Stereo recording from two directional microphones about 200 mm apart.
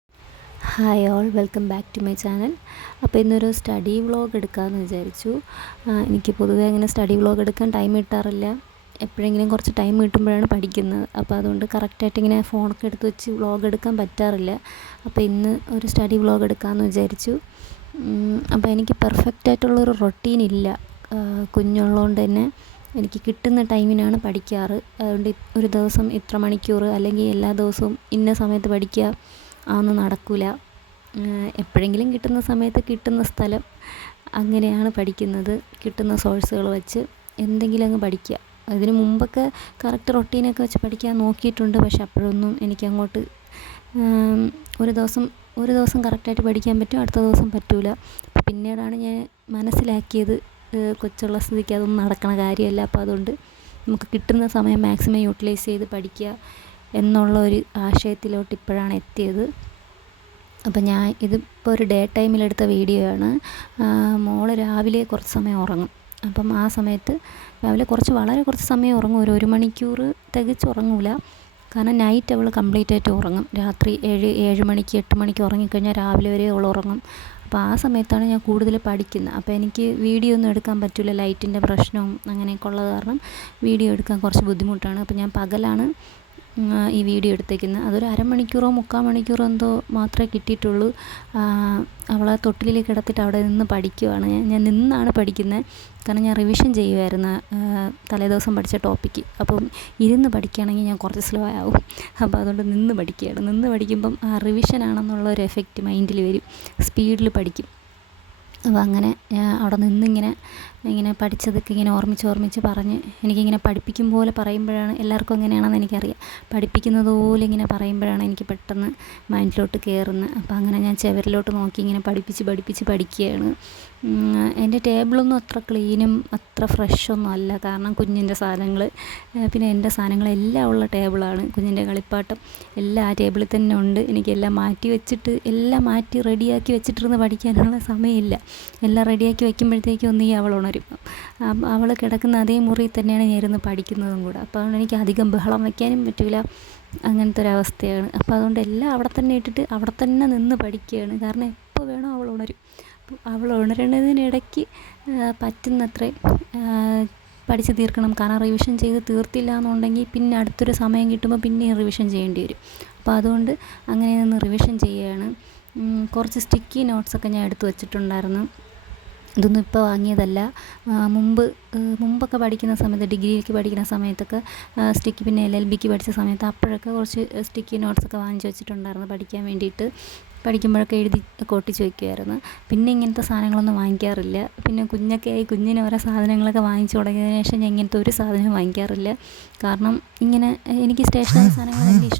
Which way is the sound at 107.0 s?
55° right (ahead or behind).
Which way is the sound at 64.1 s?
45° right (ahead or behind).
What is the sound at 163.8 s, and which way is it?
A woman's voice, 50° right (ahead or behind).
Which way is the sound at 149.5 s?
50° right (ahead or behind).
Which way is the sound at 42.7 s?
50° right (ahead or behind).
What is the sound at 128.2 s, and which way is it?
Speech, 55° right (ahead or behind).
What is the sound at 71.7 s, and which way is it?
A woman's voice, 50° right (ahead or behind).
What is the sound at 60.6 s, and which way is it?
Speech, 50° right (ahead or behind).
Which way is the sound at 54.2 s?
55° right (ahead or behind).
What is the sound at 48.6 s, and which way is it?
Speech, 50° right (ahead or behind).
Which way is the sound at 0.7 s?
50° right (ahead or behind).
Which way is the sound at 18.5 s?
55° right (ahead or behind).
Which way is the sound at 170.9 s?
50° right (ahead or behind).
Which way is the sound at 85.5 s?
50° right (ahead or behind).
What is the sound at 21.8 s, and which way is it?
A woman's voice, 55° right (ahead or behind).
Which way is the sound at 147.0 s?
50° right (ahead or behind).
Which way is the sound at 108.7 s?
55° right (ahead or behind).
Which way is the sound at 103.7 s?
55° right (ahead or behind).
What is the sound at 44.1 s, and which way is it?
Speech, 50° right (ahead or behind).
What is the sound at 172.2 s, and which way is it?
Speech, 50° right (ahead or behind).